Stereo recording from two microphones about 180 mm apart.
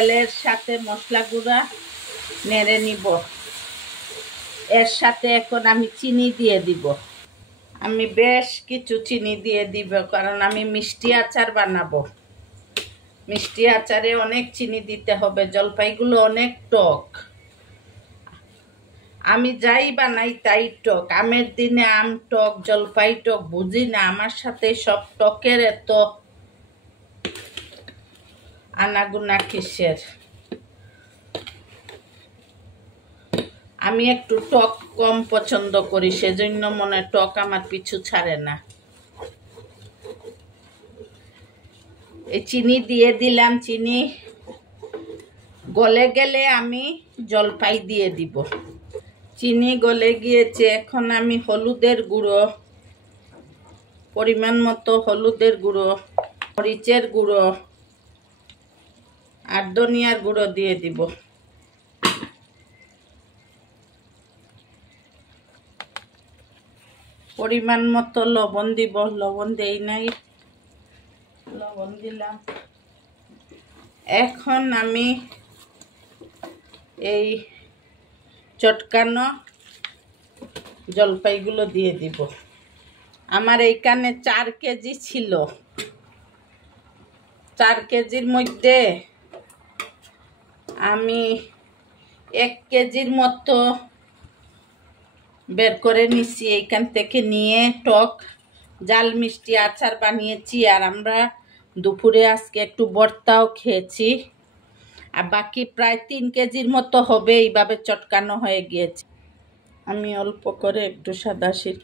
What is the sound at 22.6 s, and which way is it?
Speech, 65° right (ahead or behind).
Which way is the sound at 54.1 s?
60° right (ahead or behind).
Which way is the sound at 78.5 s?
45° right (ahead or behind).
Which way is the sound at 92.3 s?
60° right (ahead or behind).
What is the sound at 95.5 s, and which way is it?
A woman's voice, 50° right (ahead or behind).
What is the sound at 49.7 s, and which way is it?
Speech, 55° right (ahead or behind).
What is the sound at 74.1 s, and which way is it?
A woman's voice, 50° right (ahead or behind).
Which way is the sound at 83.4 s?
60° right (ahead or behind).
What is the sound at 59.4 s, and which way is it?
Speech, 55° right (ahead or behind).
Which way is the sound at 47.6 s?
55° right (ahead or behind).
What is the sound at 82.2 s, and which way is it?
A woman's voice, 65° right (ahead or behind).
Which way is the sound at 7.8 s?
40° right (ahead or behind).